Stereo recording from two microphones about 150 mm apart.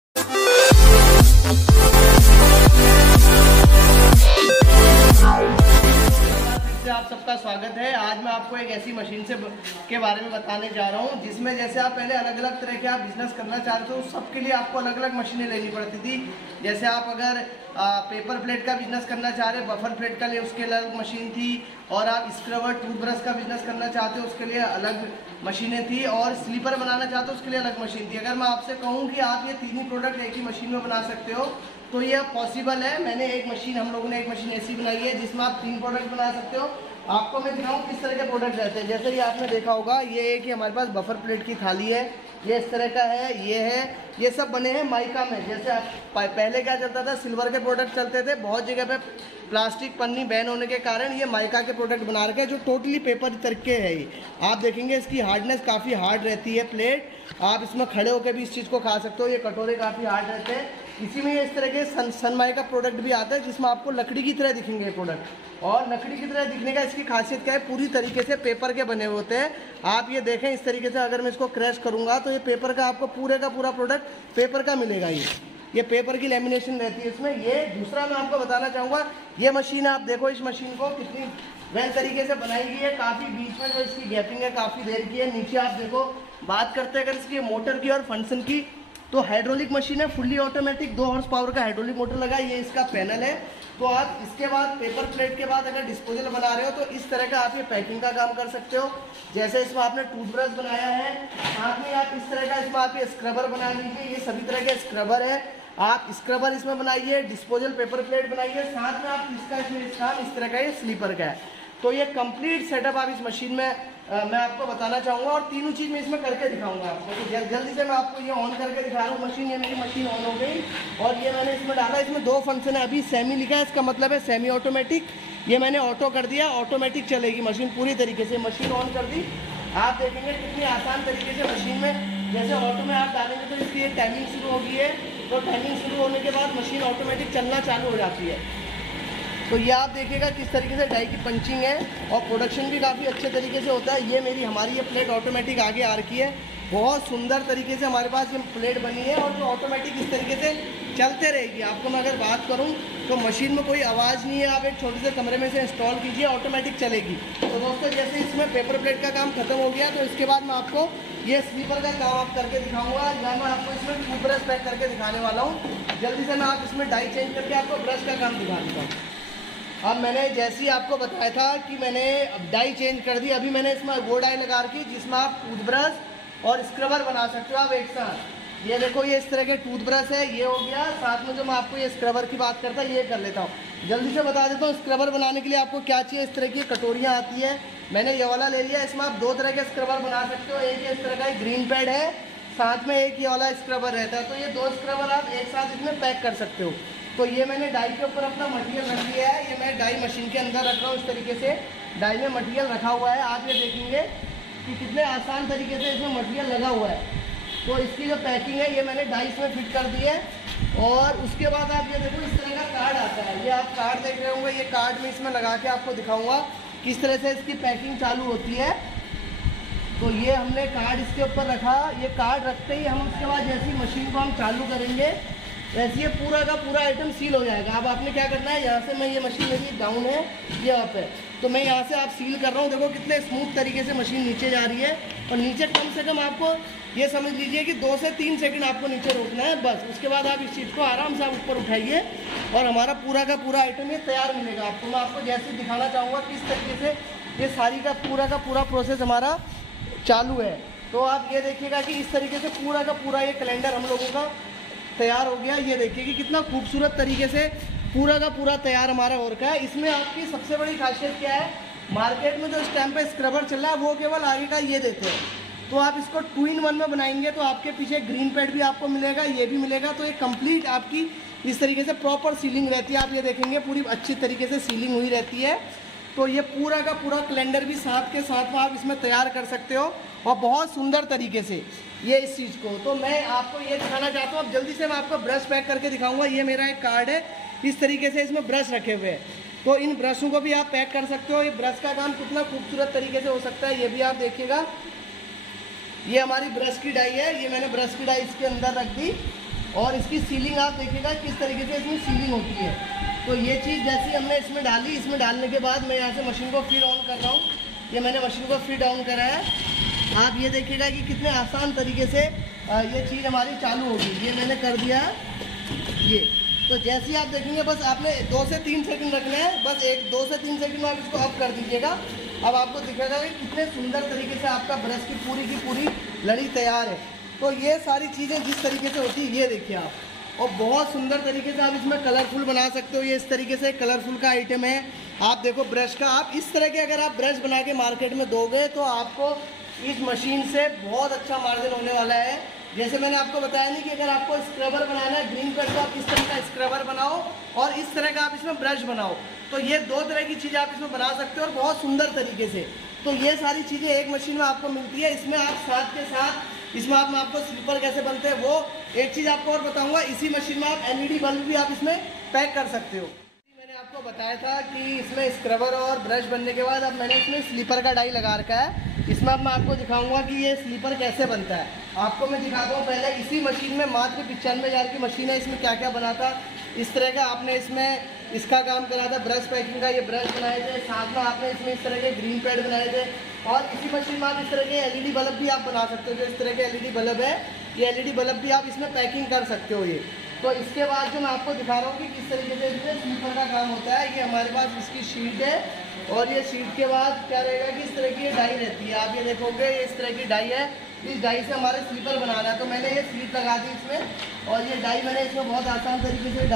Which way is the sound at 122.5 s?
40° left (ahead or behind).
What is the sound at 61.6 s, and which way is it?
A woman's voice, 20° left (ahead or behind).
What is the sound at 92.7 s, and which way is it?
A woman's voice, 60° left (ahead or behind).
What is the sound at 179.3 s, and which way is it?
A man's voice, 30° left (ahead or behind).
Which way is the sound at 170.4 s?
25° left (ahead or behind).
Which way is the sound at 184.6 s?
35° left (ahead or behind).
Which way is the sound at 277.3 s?
45° left (ahead or behind).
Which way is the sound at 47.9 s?
15° left (ahead or behind).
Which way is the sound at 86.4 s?
10° left (ahead or behind).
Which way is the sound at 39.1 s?
20° left (ahead or behind).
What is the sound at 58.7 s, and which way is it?
A woman's voice, 30° left (ahead or behind).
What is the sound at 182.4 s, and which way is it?
Speech, 30° left (ahead or behind).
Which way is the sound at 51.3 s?
20° left (ahead or behind).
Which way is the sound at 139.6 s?
25° left (ahead or behind).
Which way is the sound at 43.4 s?
30° left (ahead or behind).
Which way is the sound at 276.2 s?
15° left (ahead or behind).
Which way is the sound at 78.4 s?
15° left (ahead or behind).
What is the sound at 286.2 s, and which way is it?
A man's voice, 65° right (ahead or behind).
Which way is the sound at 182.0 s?
15° left (ahead or behind).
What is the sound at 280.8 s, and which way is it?
A woman's voice, 35° left (ahead or behind).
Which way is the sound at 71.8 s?
25° left (ahead or behind).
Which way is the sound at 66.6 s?
10° left (ahead or behind).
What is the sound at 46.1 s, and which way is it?
A man's voice, 10° left (ahead or behind).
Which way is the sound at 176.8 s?
15° left (ahead or behind).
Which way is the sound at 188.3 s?
20° left (ahead or behind).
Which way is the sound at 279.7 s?
5° left (ahead or behind).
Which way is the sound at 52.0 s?
40° left (ahead or behind).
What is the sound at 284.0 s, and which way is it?
A man's voice, centre (ahead or behind).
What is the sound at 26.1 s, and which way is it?
A man's voice, 5° left (ahead or behind).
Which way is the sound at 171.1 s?
35° left (ahead or behind).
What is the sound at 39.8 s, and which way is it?
A man's voice, 35° left (ahead or behind).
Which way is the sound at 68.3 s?
10° left (ahead or behind).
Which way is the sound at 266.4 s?
15° left (ahead or behind).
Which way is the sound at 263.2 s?
25° left (ahead or behind).